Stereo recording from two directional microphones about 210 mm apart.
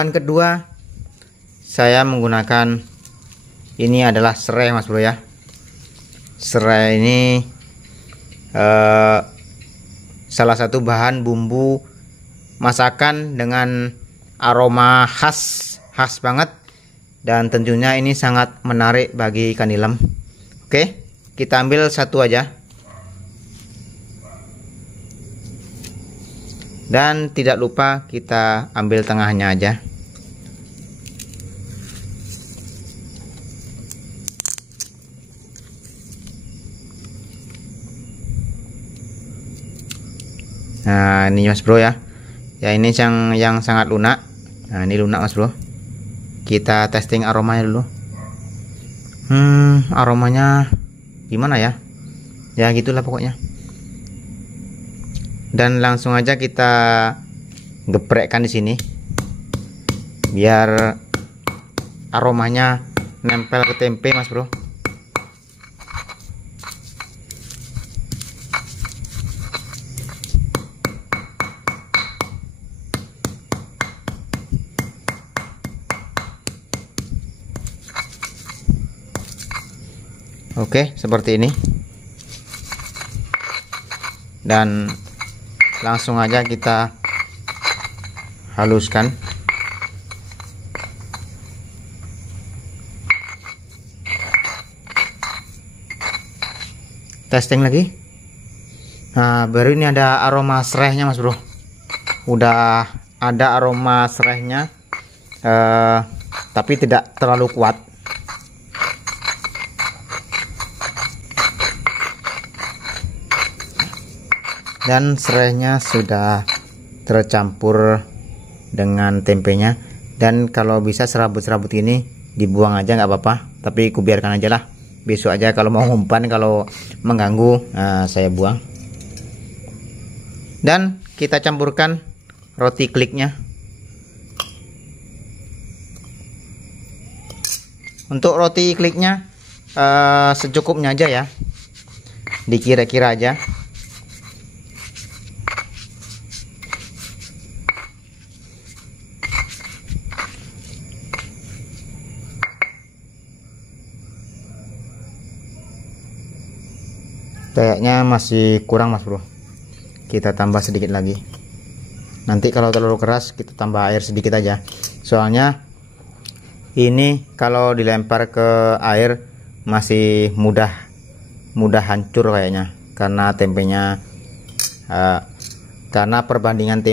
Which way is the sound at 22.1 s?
5° left (ahead or behind).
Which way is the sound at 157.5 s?
15° left (ahead or behind).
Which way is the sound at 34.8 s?
15° right (ahead or behind).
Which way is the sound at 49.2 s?
10° right (ahead or behind).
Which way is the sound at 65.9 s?
Centre (ahead or behind).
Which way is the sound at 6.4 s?
Centre (ahead or behind).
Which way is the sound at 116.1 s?
15° right (ahead or behind).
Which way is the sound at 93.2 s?
Centre (ahead or behind).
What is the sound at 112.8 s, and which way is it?
Music, centre (ahead or behind).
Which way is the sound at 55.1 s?
5° left (ahead or behind).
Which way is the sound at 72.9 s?
5° left (ahead or behind).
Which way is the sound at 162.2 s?
15° left (ahead or behind).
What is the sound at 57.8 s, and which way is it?
Hum, 5° left (ahead or behind).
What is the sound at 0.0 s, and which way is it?
Speech, 15° left (ahead or behind).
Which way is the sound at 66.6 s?
Centre (ahead or behind).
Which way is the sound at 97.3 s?
5° left (ahead or behind).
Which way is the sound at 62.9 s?
5° right (ahead or behind).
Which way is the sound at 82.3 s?
Centre (ahead or behind).